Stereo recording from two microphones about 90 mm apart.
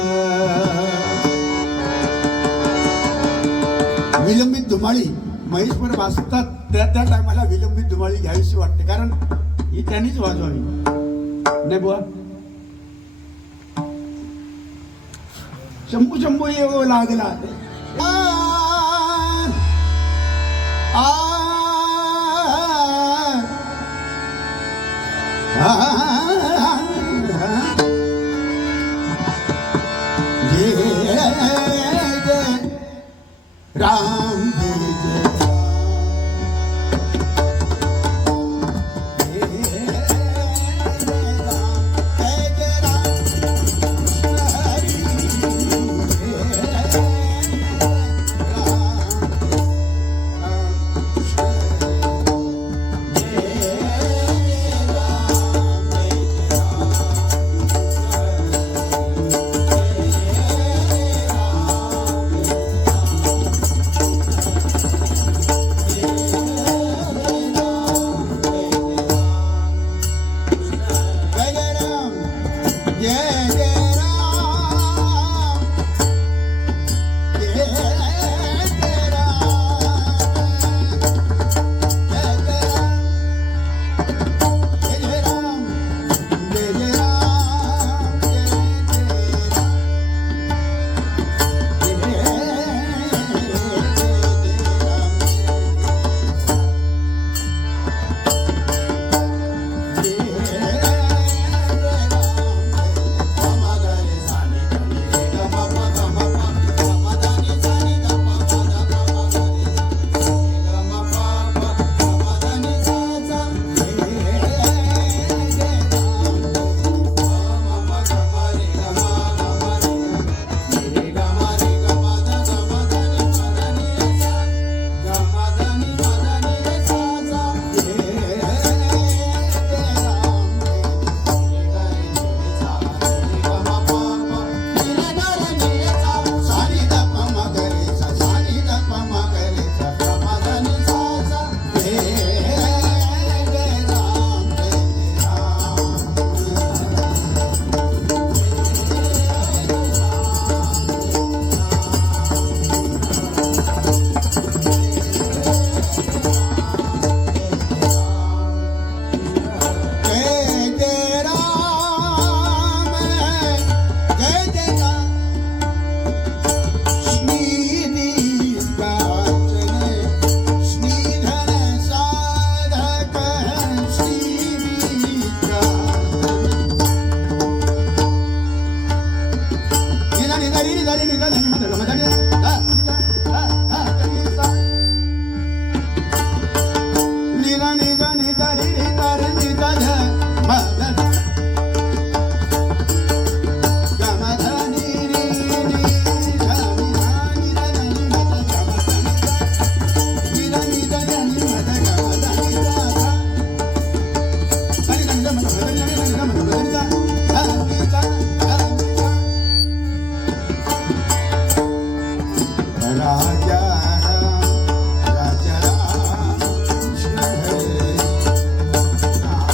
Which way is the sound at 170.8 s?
85° left.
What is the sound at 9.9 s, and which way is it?
Speech, 90° left.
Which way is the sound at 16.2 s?
65° left (ahead or behind).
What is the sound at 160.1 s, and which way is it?
Music, 75° left (ahead or behind).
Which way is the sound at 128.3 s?
90° left.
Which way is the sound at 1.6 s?
75° left (ahead or behind).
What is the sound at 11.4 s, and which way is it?
Speech, 80° left.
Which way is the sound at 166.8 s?
90° left.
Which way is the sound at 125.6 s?
90° left.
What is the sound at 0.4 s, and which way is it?
Music, 60° left (ahead or behind).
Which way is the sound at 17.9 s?
60° left (ahead or behind).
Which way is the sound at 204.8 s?
60° left (ahead or behind).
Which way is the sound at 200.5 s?
65° left (ahead or behind).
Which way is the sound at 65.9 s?
90° left.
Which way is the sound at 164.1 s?
90° left.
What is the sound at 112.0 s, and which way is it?
Music, 90° left.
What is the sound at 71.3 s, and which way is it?
Music, 90° left.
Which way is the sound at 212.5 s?
45° left (ahead or behind).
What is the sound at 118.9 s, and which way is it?
Music, 90° left.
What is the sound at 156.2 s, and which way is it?
Music, 60° left (ahead or behind).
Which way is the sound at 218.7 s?
50° left (ahead or behind).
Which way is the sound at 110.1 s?
90° left.